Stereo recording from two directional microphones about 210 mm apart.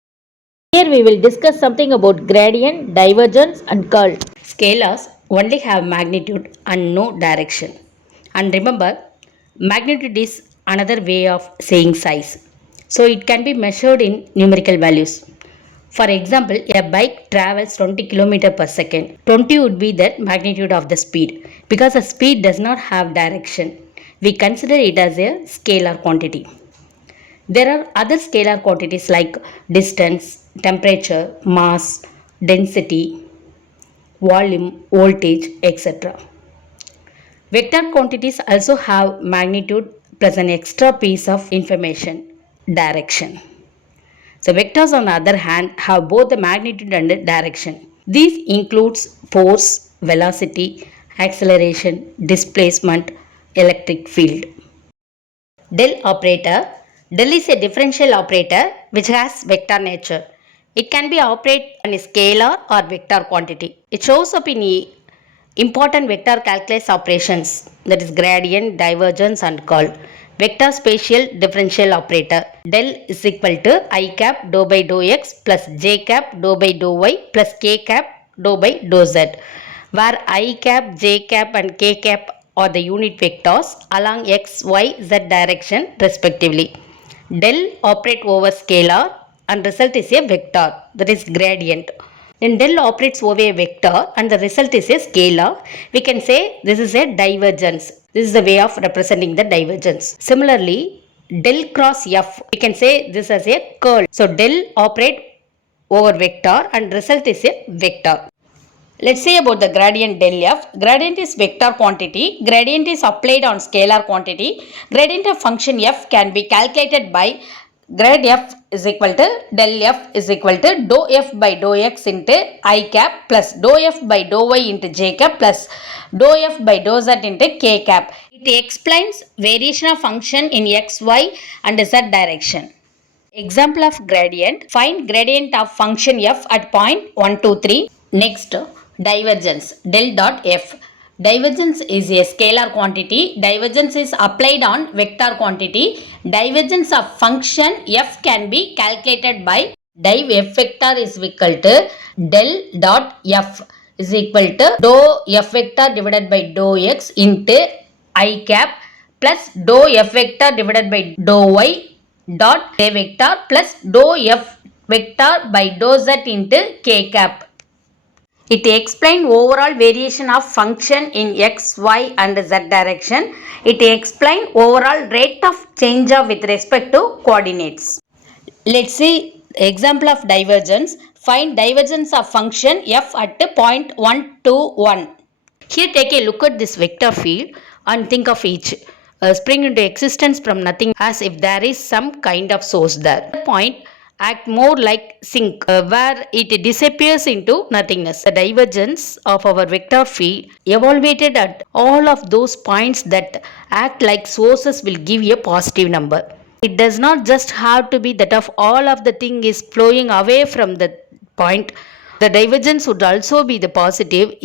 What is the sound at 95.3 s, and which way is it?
A woman's voice, 40° left (ahead or behind).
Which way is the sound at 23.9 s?
45° left (ahead or behind).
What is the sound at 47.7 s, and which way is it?
A woman's voice, 40° left (ahead or behind).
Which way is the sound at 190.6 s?
45° left (ahead or behind).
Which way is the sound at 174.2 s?
10° left (ahead or behind).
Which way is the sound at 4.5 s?
35° left (ahead or behind).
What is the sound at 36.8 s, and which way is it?
Squish, 40° left (ahead or behind).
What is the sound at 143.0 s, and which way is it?
A woman's voice, 25° left (ahead or behind).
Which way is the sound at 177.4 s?
10° left (ahead or behind).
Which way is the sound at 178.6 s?
35° left (ahead or behind).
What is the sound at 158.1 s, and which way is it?
A woman's voice, 5° left (ahead or behind).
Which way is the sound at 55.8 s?
35° left (ahead or behind).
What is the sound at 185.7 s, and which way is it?
A woman's voice, 45° left (ahead or behind).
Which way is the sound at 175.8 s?
10° left (ahead or behind).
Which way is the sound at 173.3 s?
10° right (ahead or behind).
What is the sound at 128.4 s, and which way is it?
A woman's voice, 40° left (ahead or behind).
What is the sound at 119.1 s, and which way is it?
A woman's voice, 25° left (ahead or behind).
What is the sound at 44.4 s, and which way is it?
A woman's voice, 40° left (ahead or behind).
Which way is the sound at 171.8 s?
10° left (ahead or behind).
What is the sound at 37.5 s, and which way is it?
A woman's voice, 45° left (ahead or behind).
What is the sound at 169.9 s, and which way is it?
A woman's voice, 5° right (ahead or behind).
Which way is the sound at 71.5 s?
40° left (ahead or behind).